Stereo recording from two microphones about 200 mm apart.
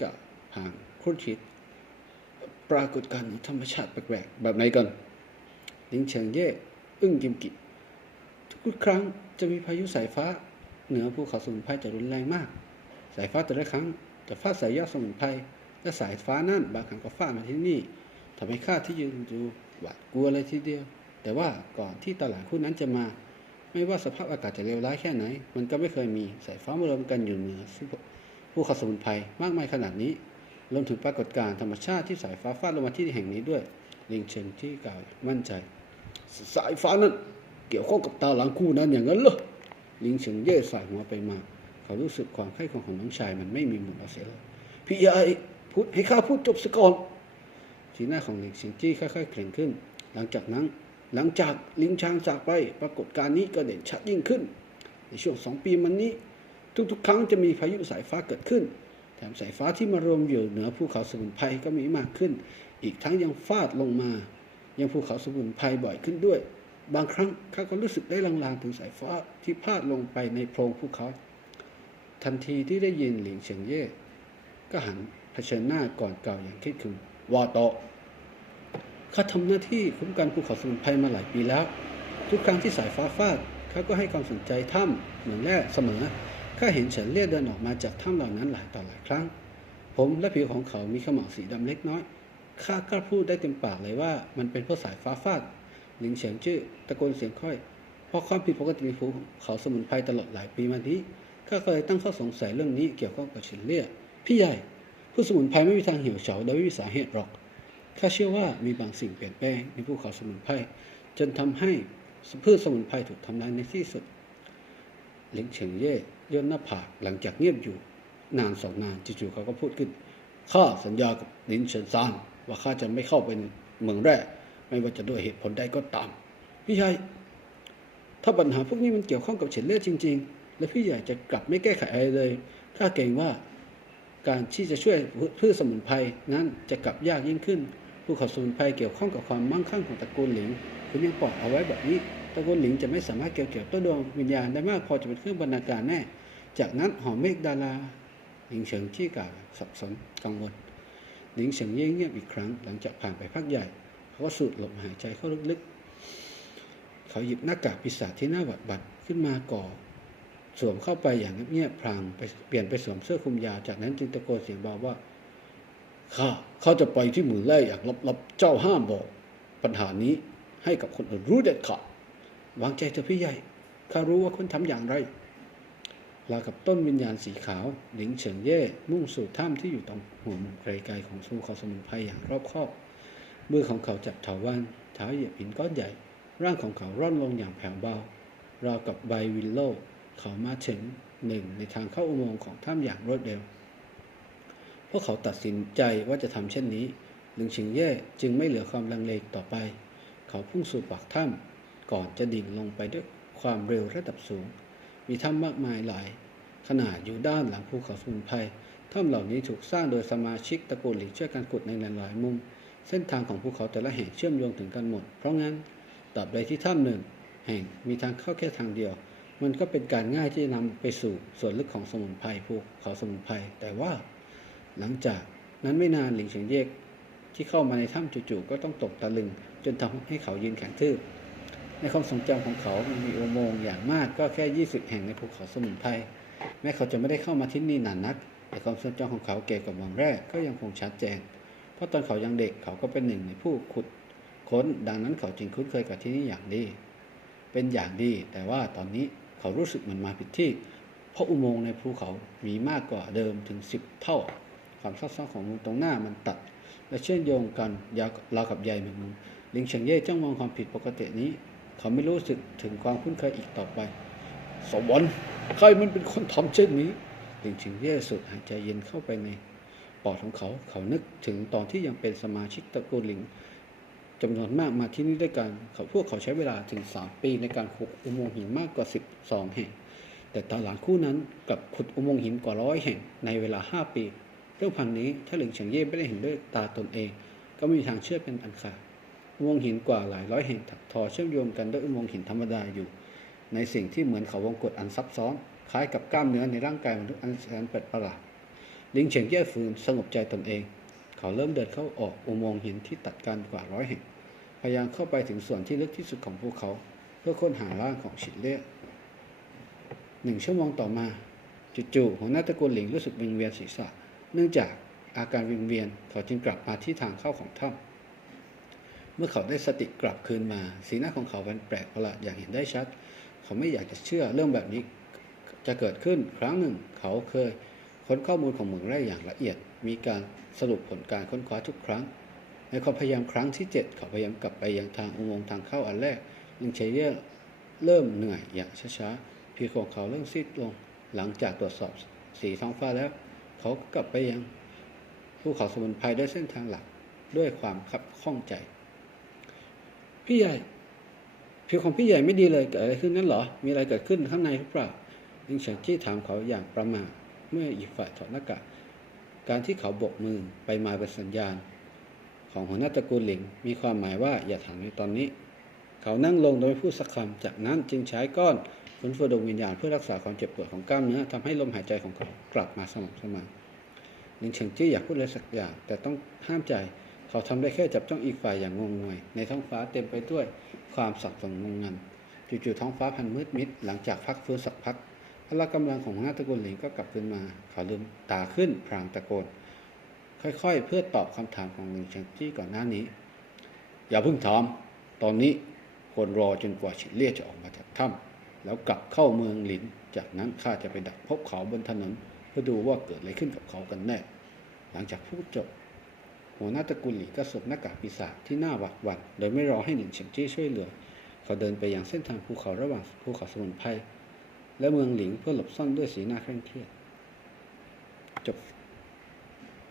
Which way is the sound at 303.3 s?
35° left (ahead or behind).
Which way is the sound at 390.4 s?
35° left (ahead or behind).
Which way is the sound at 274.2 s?
30° left (ahead or behind).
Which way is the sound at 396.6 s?
35° left (ahead or behind).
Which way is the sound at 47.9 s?
35° left (ahead or behind).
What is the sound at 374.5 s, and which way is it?
Speech, 30° left (ahead or behind).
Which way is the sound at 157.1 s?
35° left (ahead or behind).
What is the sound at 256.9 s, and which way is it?
Speech, 35° left (ahead or behind).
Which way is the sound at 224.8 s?
35° left (ahead or behind).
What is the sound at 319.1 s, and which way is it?
Speech, 35° left (ahead or behind).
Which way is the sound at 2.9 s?
35° left (ahead or behind).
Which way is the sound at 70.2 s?
30° left (ahead or behind).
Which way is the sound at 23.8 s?
35° left (ahead or behind).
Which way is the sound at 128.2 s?
35° left (ahead or behind).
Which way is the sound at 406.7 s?
35° left (ahead or behind).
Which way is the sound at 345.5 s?
35° left (ahead or behind).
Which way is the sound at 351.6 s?
30° left (ahead or behind).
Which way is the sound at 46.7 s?
30° left (ahead or behind).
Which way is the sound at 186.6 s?
35° left (ahead or behind).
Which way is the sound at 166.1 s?
35° left (ahead or behind).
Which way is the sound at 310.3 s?
35° left (ahead or behind).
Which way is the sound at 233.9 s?
30° left (ahead or behind).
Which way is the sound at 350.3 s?
30° left (ahead or behind).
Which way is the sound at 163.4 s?
35° left (ahead or behind).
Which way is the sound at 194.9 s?
35° left (ahead or behind).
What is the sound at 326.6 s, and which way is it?
Speech, 35° left (ahead or behind).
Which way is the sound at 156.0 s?
30° left (ahead or behind).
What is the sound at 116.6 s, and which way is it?
Speech, 35° left (ahead or behind).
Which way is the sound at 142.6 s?
35° left (ahead or behind).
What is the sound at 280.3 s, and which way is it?
Speech, 30° left (ahead or behind).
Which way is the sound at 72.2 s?
35° left (ahead or behind).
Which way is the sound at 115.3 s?
35° left (ahead or behind).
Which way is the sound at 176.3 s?
35° left (ahead or behind).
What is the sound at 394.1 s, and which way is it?
Speech, 35° left (ahead or behind).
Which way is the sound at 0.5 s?
35° left (ahead or behind).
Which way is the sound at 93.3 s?
35° left (ahead or behind).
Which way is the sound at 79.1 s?
35° left (ahead or behind).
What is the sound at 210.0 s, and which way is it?
Speech, 35° left (ahead or behind).